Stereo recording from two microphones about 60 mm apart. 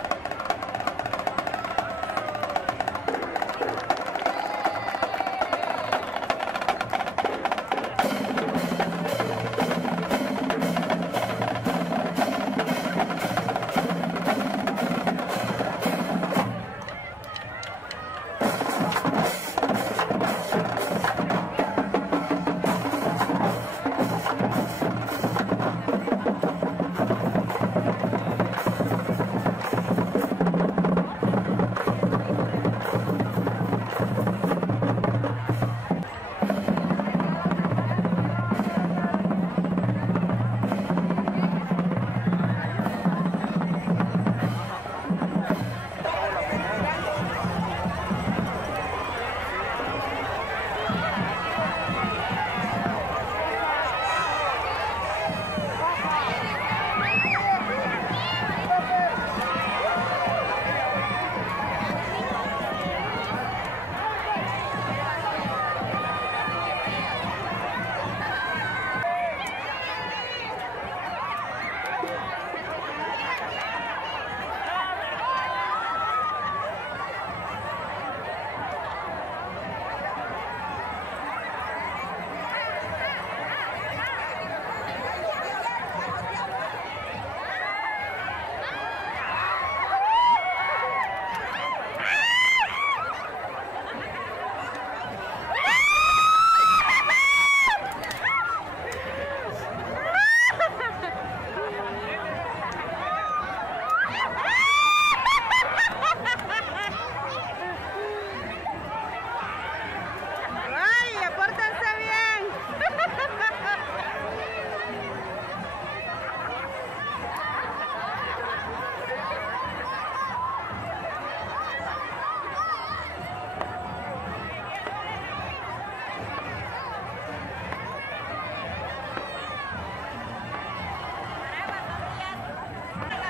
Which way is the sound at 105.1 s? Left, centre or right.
Centre.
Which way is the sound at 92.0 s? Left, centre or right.
Centre.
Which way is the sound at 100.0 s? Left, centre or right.
Centre.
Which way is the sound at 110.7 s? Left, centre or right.
Centre.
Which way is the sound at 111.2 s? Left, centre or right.
Centre.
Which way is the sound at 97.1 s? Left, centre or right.
Centre.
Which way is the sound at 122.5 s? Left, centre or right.
Right.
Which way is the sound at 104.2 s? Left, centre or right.
Centre.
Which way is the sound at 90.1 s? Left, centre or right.
Left.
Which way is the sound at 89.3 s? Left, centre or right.
Left.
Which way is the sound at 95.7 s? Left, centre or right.
Centre.